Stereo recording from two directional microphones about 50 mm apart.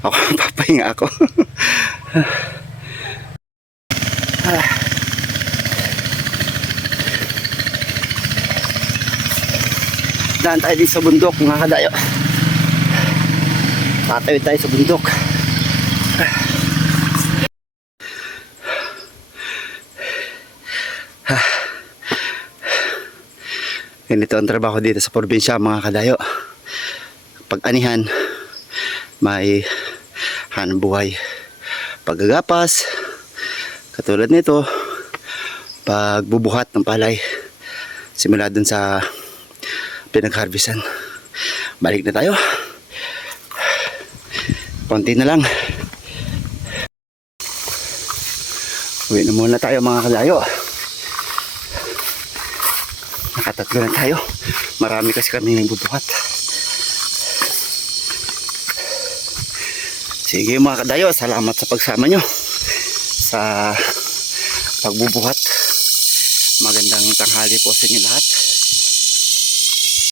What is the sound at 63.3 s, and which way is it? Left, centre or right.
Speech, centre.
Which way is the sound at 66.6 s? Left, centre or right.
Centre.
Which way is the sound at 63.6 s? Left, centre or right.
Centre.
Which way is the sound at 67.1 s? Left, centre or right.
Centre.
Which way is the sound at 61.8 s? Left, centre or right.
Centre.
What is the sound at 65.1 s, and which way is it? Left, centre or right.
Snake, centre.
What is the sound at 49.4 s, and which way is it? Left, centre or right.
Speech, centre.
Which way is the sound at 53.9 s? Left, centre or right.
Centre.